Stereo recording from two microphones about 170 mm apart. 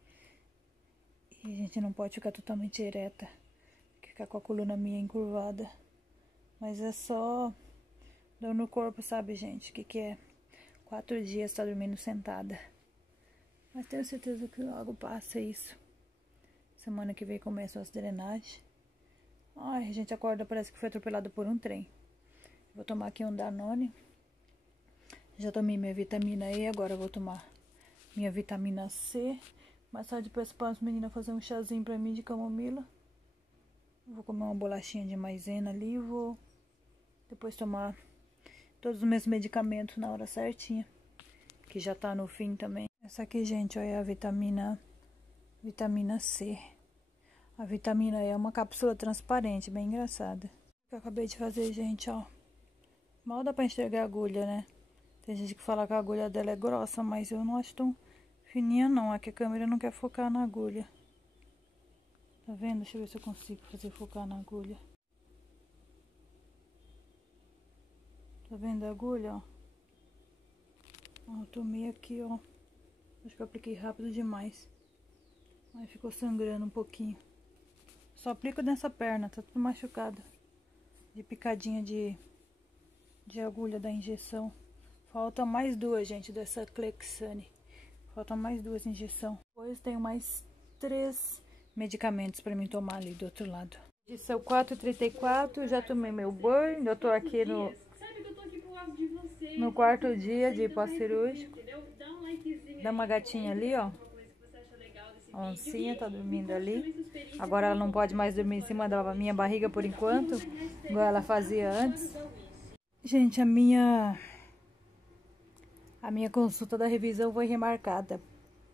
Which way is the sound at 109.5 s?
15° right (ahead or behind).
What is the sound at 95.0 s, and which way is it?
A woman's voice, 10° right (ahead or behind).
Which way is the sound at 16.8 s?
10° right (ahead or behind).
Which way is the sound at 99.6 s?
10° right (ahead or behind).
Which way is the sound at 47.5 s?
5° left (ahead or behind).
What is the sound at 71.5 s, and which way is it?
A woman's voice, centre (ahead or behind).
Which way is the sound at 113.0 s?
5° right (ahead or behind).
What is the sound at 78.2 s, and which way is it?
A woman's voice, 5° left (ahead or behind).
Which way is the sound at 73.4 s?
Centre (ahead or behind).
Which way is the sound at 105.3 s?
Centre (ahead or behind).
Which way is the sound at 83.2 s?
10° left (ahead or behind).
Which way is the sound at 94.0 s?
10° right (ahead or behind).